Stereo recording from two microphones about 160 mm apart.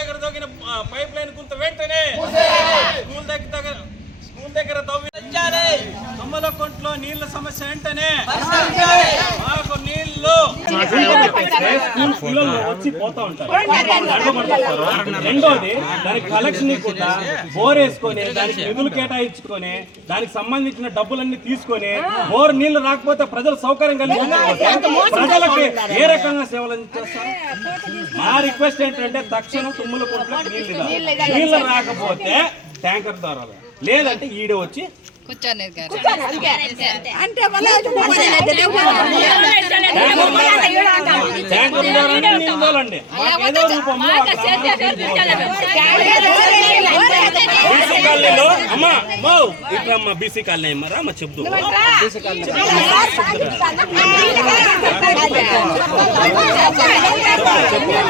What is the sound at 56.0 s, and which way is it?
Speech, 60° right (ahead or behind).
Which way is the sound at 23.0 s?
25° right (ahead or behind).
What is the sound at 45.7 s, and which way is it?
Speech, 50° right (ahead or behind).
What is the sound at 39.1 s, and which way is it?
Chatter, 70° right (ahead or behind).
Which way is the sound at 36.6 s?
70° right (ahead or behind).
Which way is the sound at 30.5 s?
35° right (ahead or behind).